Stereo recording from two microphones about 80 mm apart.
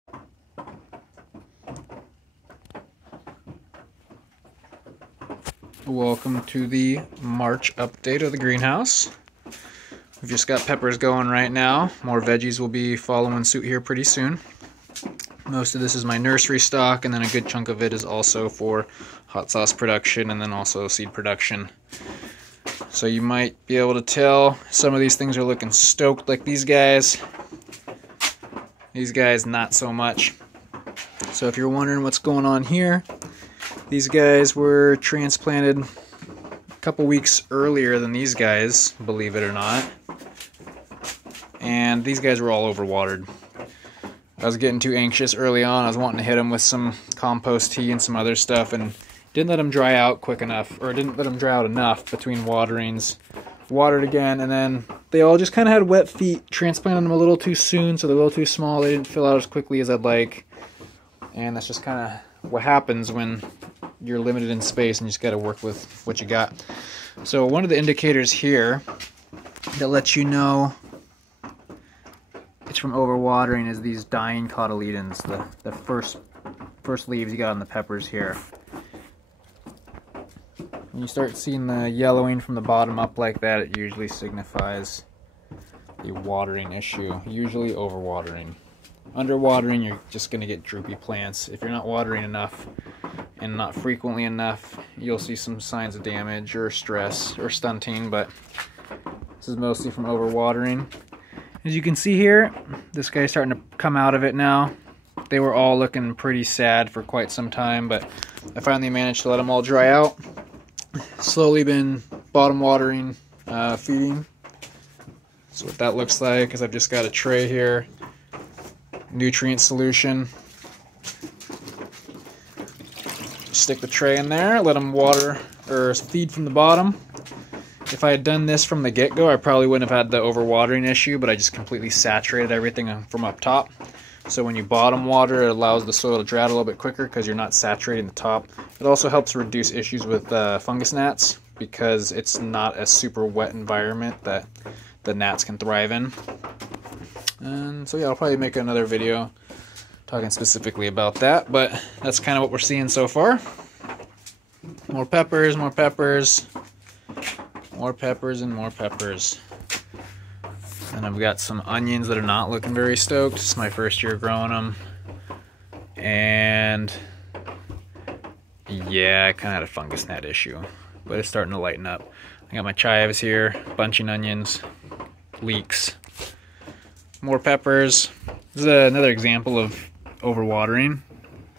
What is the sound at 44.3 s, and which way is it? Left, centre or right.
Speech, left.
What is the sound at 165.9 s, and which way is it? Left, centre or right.
Speech, left.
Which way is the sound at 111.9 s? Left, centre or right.
Left.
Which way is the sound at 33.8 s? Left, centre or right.
Left.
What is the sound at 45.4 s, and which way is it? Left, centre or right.
Speech, left.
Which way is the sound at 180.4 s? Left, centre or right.
Left.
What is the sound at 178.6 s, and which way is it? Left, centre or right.
Speech, left.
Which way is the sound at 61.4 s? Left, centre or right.
Left.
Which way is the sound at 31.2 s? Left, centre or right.
Left.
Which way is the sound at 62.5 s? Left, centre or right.
Left.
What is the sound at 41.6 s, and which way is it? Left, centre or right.
Speech, left.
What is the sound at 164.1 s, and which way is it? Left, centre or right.
Speech, centre.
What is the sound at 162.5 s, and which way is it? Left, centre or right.
Speech, left.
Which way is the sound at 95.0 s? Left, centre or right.
Left.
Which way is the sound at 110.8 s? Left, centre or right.
Centre.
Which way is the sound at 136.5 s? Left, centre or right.
Left.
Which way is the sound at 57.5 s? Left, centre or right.
Left.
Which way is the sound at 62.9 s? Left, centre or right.
Centre.